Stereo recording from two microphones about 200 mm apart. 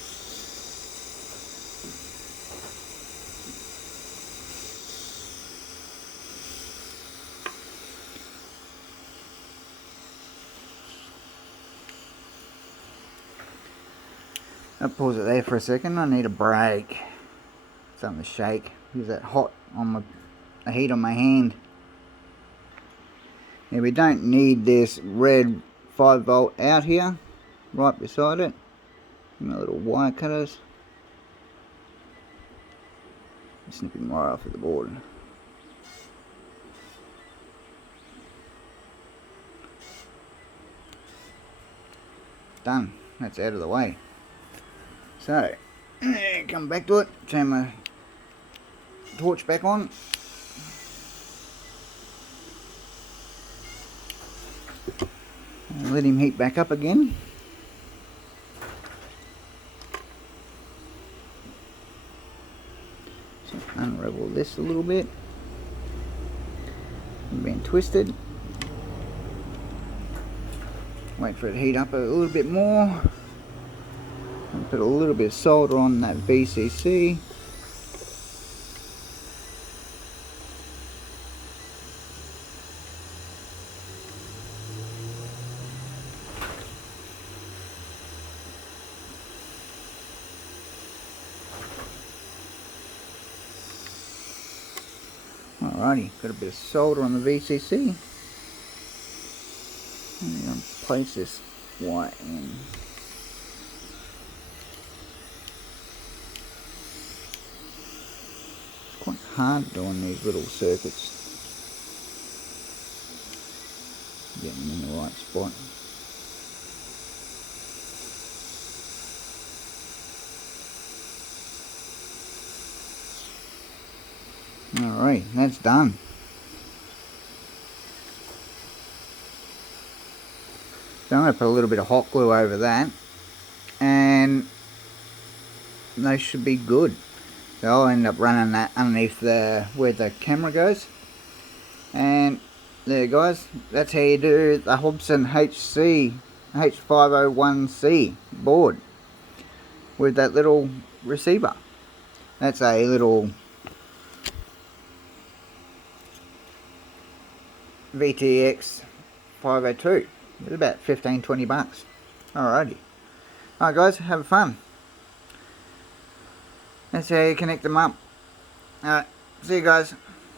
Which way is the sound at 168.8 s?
10° right (ahead or behind).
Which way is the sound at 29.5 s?
15° left (ahead or behind).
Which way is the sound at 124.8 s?
30° left (ahead or behind).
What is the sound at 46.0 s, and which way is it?
Speech, 45° left (ahead or behind).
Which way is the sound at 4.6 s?
60° left (ahead or behind).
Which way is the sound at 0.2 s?
15° left (ahead or behind).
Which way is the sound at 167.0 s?
10° right (ahead or behind).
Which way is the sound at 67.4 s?
5° left (ahead or behind).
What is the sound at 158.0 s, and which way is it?
Speech, 10° right (ahead or behind).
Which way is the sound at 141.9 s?
20° right (ahead or behind).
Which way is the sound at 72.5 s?
10° right (ahead or behind).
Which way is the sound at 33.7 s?
20° left (ahead or behind).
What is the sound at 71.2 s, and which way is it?
Speech, 20° right (ahead or behind).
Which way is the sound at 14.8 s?
10° right (ahead or behind).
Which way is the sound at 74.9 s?
20° left (ahead or behind).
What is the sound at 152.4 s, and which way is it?
Speech, 5° left (ahead or behind).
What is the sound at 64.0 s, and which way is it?
Speech, 15° left (ahead or behind).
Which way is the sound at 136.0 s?
5° left (ahead or behind).